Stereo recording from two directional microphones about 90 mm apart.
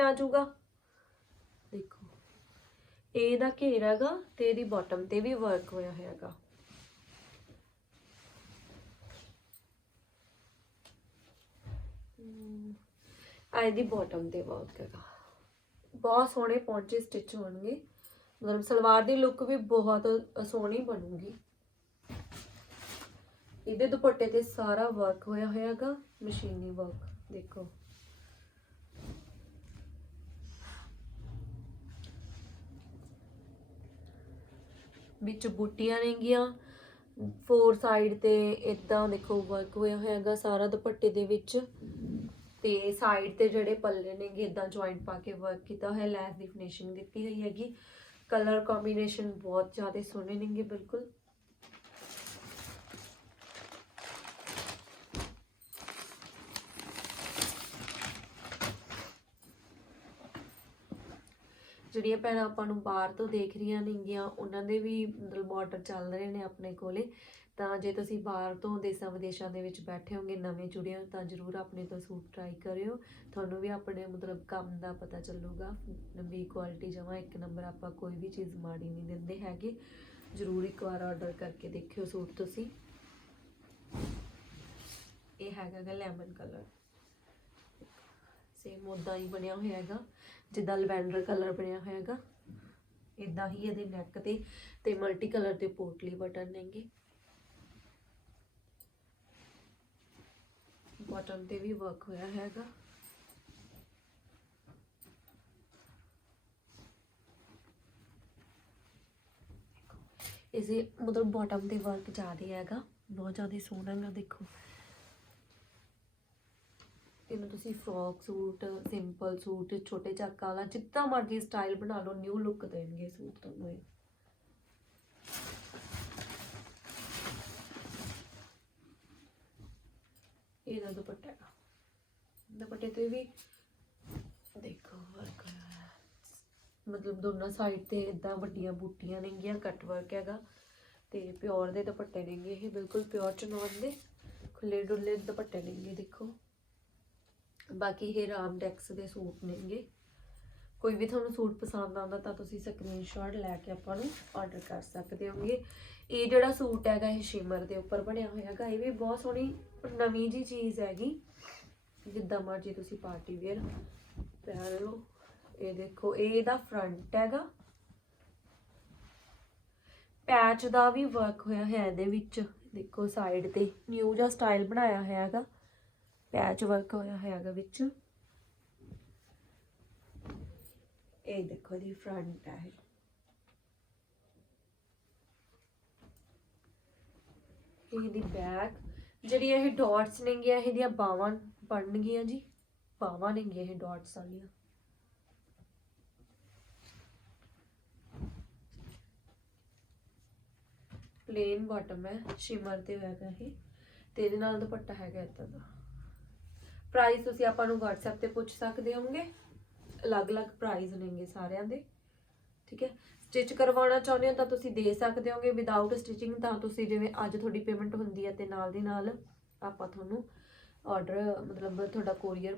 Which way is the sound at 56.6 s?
20° right (ahead or behind).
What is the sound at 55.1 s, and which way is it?
Door, 10° right (ahead or behind).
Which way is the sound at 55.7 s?
10° right (ahead or behind).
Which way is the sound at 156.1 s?
15° right (ahead or behind).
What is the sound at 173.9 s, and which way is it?
A woman's voice, 35° right (ahead or behind).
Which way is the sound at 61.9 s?
10° right (ahead or behind).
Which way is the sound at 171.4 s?
5° right (ahead or behind).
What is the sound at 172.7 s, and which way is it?
Speech, 20° right (ahead or behind).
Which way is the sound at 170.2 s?
10° right (ahead or behind).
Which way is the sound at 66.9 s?
15° right (ahead or behind).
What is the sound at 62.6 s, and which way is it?
Speech, 20° right (ahead or behind).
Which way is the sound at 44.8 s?
Centre (ahead or behind).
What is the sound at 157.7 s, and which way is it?
Speech, 20° right (ahead or behind).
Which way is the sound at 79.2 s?
5° right (ahead or behind).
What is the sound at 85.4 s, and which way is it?
Speech, 10° right (ahead or behind).